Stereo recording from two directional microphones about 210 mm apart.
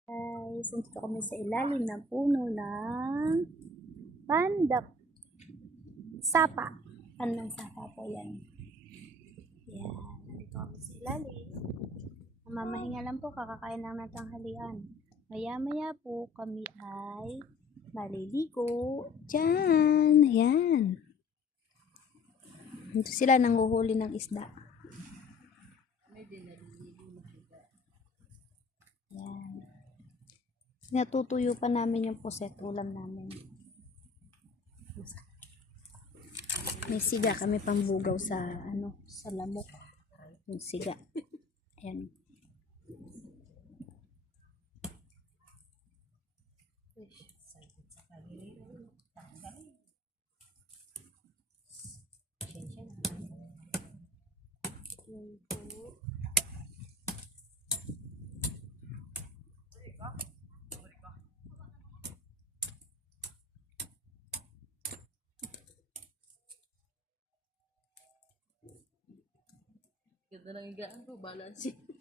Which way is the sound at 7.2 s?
5° left (ahead or behind).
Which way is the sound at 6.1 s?
15° right (ahead or behind).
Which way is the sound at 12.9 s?
Centre (ahead or behind).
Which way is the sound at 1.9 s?
5° right (ahead or behind).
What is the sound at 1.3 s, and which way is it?
A woman's voice, 5° left (ahead or behind).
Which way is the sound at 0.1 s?
10° left (ahead or behind).